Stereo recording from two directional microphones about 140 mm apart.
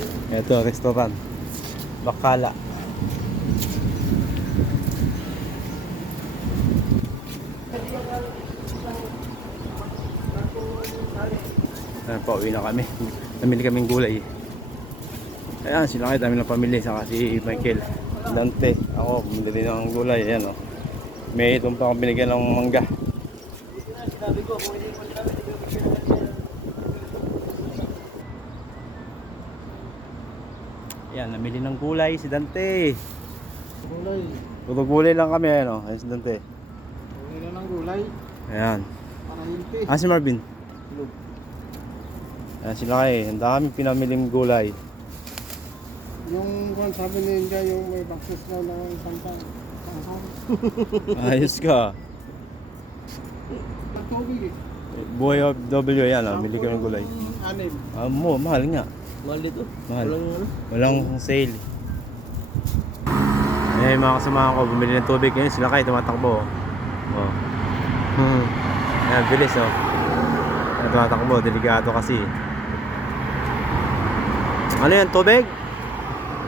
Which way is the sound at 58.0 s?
40° left (ahead or behind).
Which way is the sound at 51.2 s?
55° left (ahead or behind).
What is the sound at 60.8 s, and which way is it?
Speech, 70° left (ahead or behind).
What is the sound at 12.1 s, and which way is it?
Speech, 20° left (ahead or behind).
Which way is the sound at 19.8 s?
60° left (ahead or behind).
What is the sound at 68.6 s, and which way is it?
Vehicle, centre (ahead or behind).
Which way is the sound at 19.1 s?
40° left (ahead or behind).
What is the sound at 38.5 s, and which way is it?
Speech, 15° left (ahead or behind).